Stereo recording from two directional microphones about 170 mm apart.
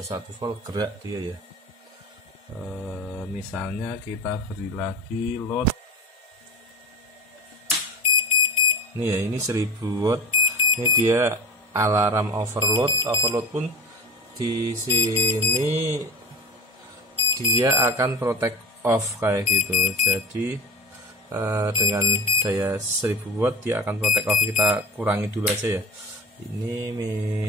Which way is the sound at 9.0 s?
15° right (ahead or behind).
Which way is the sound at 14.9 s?
20° right (ahead or behind).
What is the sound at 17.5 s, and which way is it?
Speech, 15° right (ahead or behind).